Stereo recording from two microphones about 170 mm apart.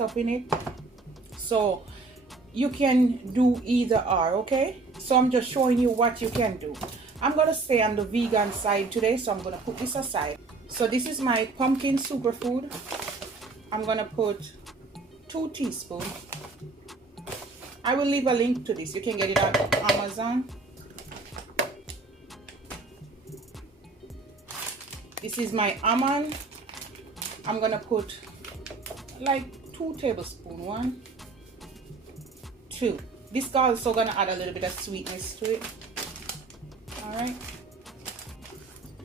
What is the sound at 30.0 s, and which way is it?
Speech, 35° right (ahead or behind).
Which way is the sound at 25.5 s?
35° right (ahead or behind).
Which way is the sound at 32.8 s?
35° right (ahead or behind).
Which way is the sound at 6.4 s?
30° right (ahead or behind).